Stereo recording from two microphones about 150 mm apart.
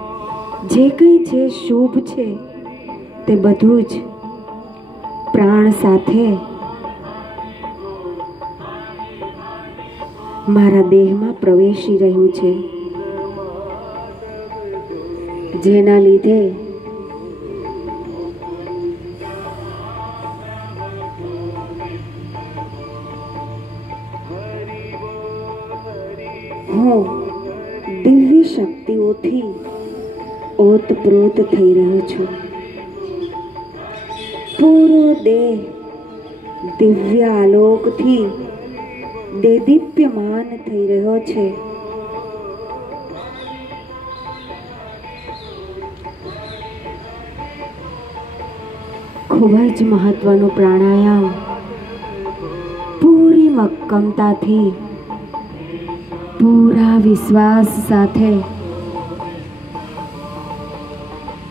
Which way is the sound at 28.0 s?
70° right (ahead or behind).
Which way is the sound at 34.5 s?
45° right (ahead or behind).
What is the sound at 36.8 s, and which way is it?
Music, 60° right (ahead or behind).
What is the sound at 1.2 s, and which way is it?
Speech, 30° right (ahead or behind).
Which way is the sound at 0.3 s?
30° right (ahead or behind).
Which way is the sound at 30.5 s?
70° right (ahead or behind).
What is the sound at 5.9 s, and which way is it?
Music, 30° right (ahead or behind).